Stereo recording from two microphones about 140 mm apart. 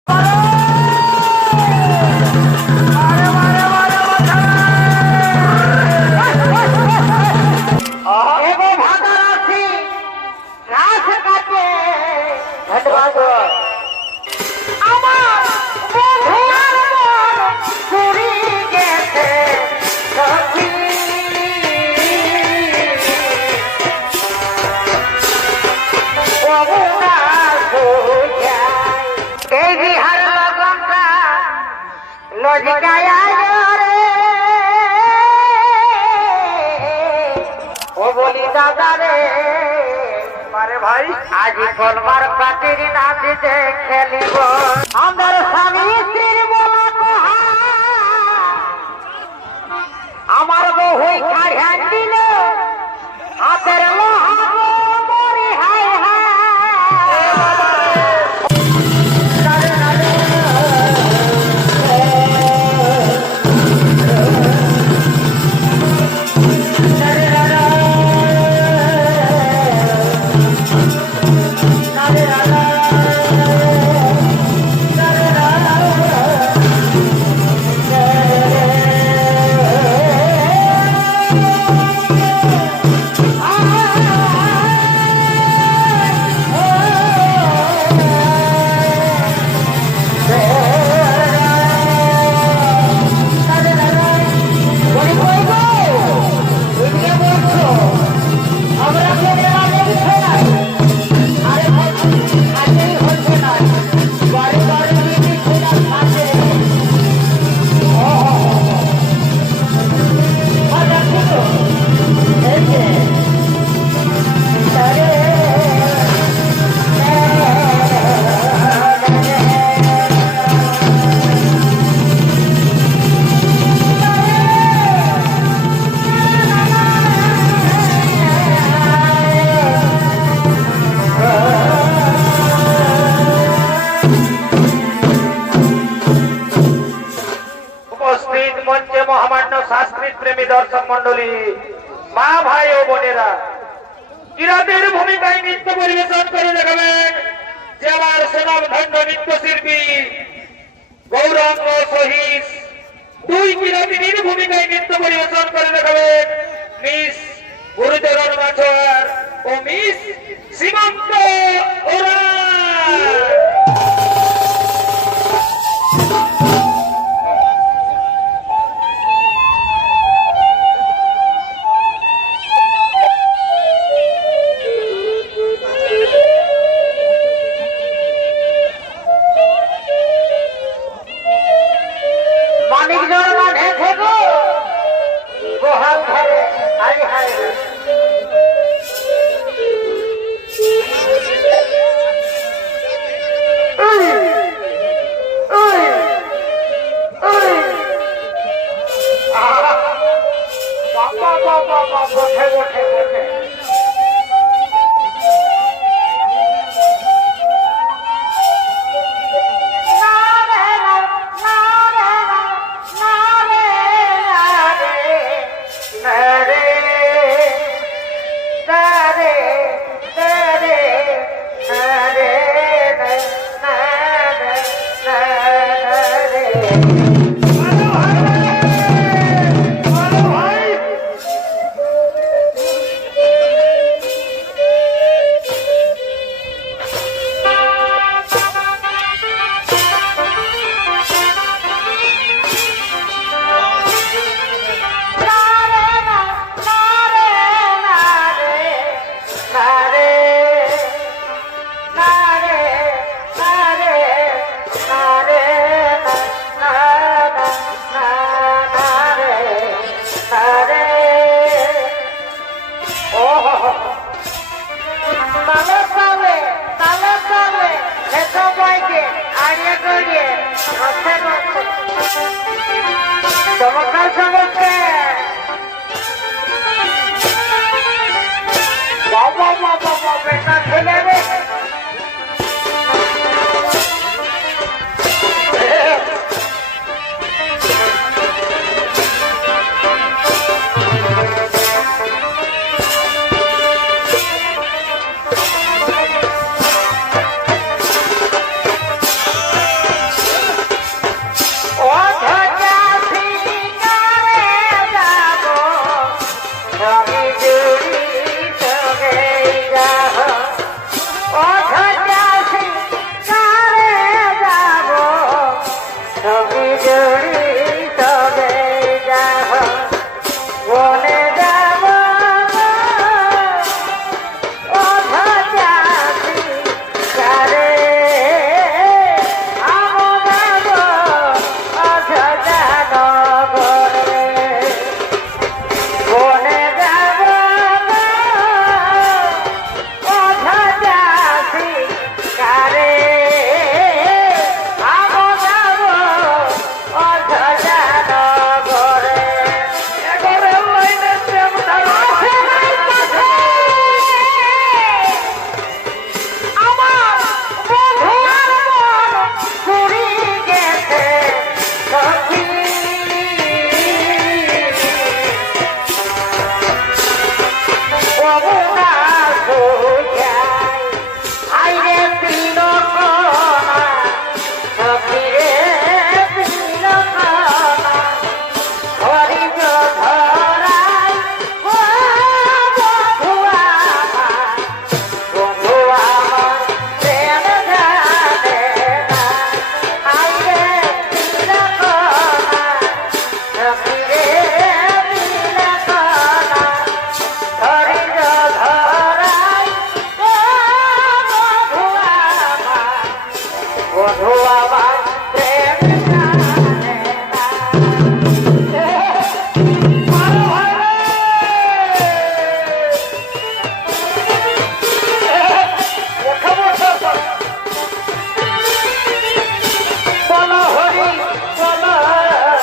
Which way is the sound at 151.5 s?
90° right.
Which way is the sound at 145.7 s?
90° right.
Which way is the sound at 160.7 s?
90° right.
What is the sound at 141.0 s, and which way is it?
A man's voice, 15° right (ahead or behind).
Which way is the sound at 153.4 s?
90° right.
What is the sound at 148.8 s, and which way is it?
A man's voice, 90° right.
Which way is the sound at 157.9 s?
90° right.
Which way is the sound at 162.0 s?
90° right.